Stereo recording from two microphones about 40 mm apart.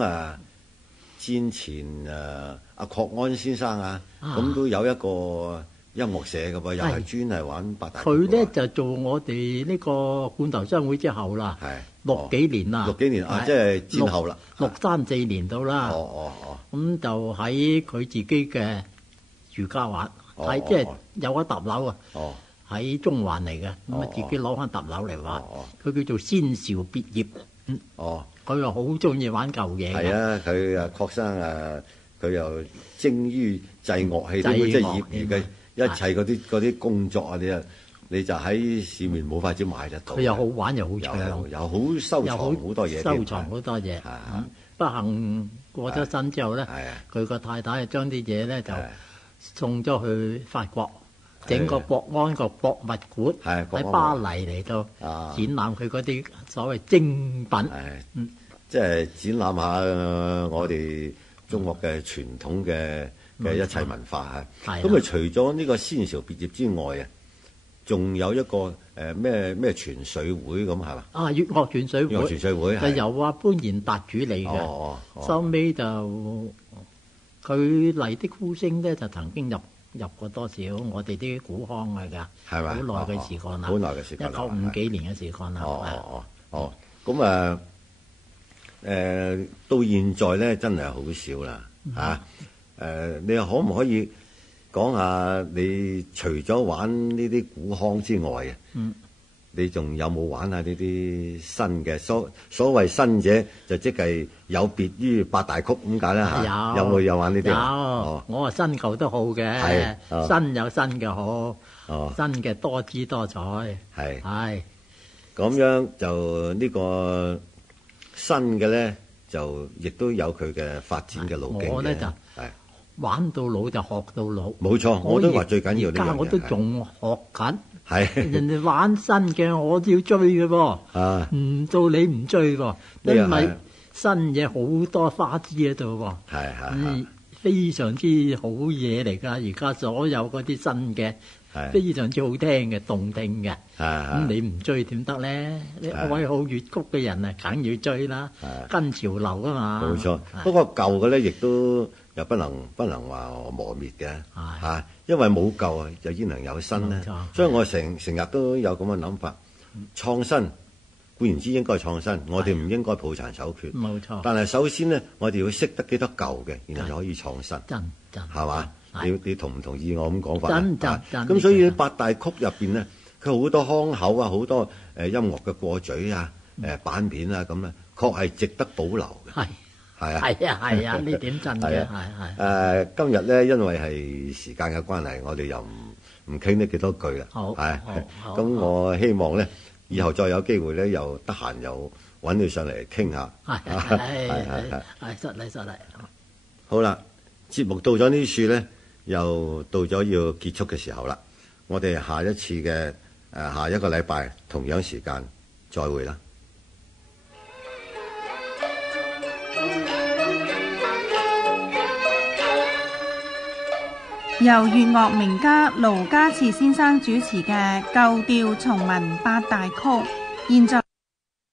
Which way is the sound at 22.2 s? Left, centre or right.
Centre.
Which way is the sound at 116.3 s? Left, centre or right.
Centre.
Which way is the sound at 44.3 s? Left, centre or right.
Centre.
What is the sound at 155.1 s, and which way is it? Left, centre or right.
Speech, centre.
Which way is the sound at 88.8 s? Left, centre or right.
Centre.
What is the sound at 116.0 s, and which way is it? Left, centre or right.
Mantra, right.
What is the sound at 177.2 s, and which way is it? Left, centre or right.
A man's voice, centre.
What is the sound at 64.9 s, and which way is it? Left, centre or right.
Speech, centre.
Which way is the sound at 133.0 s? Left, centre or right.
Centre.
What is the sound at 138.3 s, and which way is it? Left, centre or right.
Speech, centre.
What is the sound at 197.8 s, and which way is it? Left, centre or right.
Speech, centre.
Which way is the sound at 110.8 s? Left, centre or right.
Centre.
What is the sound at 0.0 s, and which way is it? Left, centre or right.
Speech, centre.